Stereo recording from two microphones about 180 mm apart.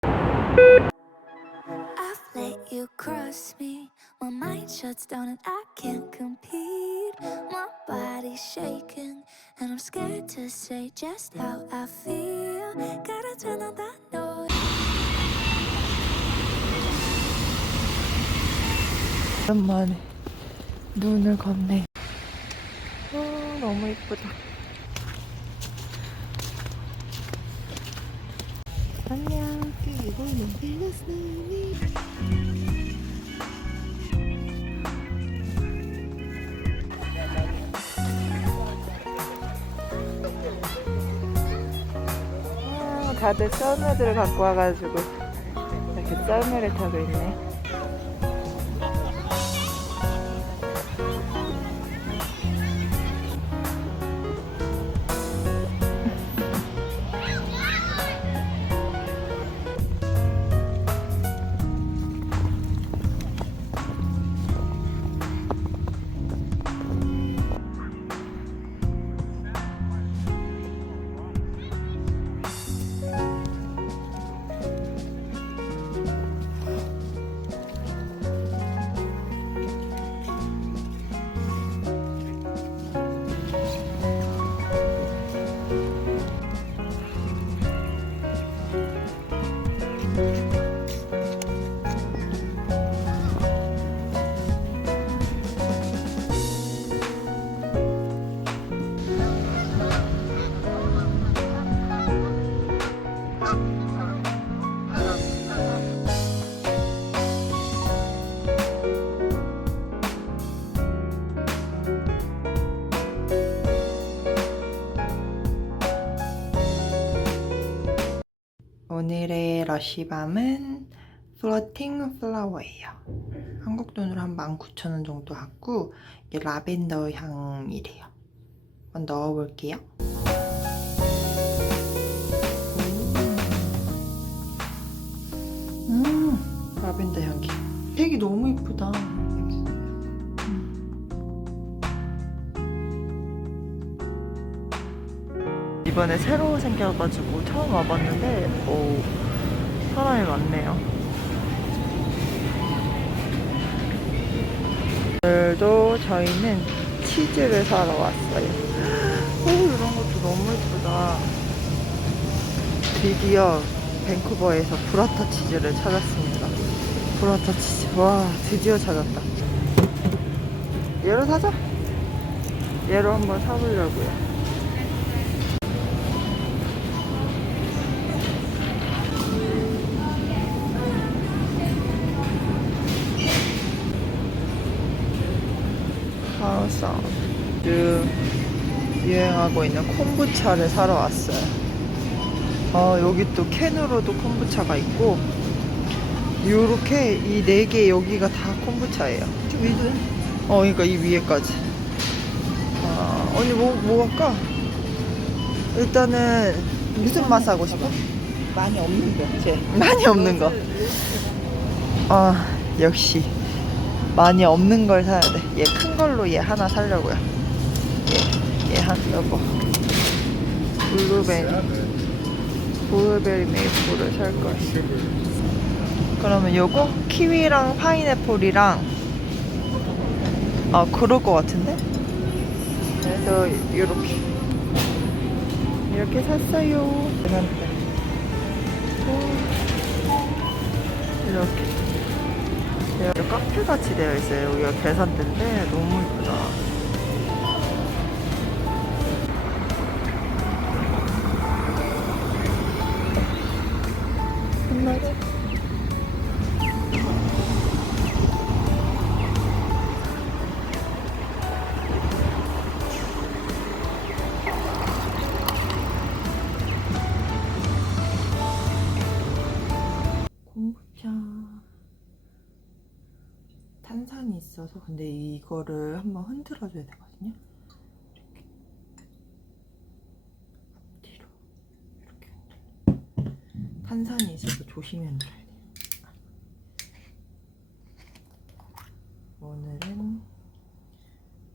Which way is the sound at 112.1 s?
Centre (ahead or behind).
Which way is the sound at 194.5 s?
5° right (ahead or behind).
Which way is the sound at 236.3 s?
10° right (ahead or behind).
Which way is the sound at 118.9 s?
Centre (ahead or behind).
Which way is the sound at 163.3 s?
Centre (ahead or behind).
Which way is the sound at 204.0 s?
15° right (ahead or behind).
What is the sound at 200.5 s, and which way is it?
Speech, 5° right (ahead or behind).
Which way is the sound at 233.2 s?
5° right (ahead or behind).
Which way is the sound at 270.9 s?
10° left (ahead or behind).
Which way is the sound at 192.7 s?
20° right (ahead or behind).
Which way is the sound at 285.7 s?
5° right (ahead or behind).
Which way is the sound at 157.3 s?
5° right (ahead or behind).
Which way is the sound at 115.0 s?
Centre (ahead or behind).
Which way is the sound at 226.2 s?
5° right (ahead or behind).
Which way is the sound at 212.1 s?
10° right (ahead or behind).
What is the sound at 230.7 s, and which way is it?
Speech, centre (ahead or behind).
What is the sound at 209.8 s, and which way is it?
Speech, 5° right (ahead or behind).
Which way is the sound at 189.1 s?
5° right (ahead or behind).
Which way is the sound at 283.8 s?
10° left (ahead or behind).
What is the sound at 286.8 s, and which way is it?
Finger snapping, centre (ahead or behind).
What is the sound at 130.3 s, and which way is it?
Music, centre (ahead or behind).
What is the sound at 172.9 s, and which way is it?
Speech, 10° right (ahead or behind).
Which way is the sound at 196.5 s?
Centre (ahead or behind).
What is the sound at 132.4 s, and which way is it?
Music, centre (ahead or behind).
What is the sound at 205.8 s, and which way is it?
Speech, 15° right (ahead or behind).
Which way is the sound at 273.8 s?
10° left (ahead or behind).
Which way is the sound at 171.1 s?
20° right (ahead or behind).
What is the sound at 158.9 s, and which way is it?
Music, 10° right (ahead or behind).